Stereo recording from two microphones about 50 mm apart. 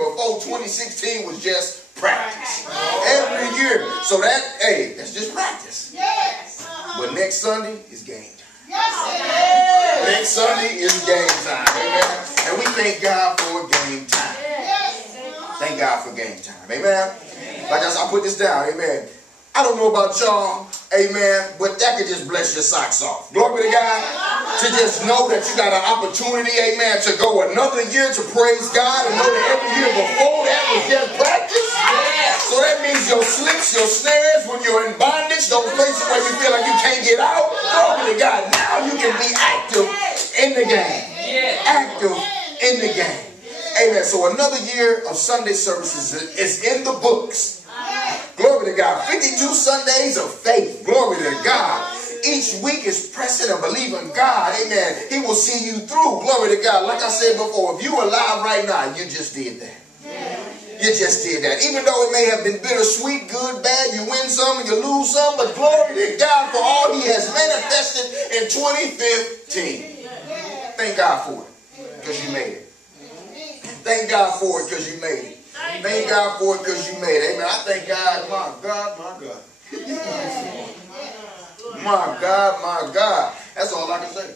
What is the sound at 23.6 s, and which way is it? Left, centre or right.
A man's voice, centre.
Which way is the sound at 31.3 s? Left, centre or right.
Centre.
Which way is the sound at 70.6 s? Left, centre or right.
Centre.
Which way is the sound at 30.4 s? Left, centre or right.
Centre.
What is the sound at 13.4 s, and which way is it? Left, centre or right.
Speech, centre.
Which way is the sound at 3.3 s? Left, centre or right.
Centre.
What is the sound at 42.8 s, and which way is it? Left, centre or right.
Speech, centre.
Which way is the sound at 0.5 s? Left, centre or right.
Centre.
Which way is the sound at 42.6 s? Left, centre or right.
Centre.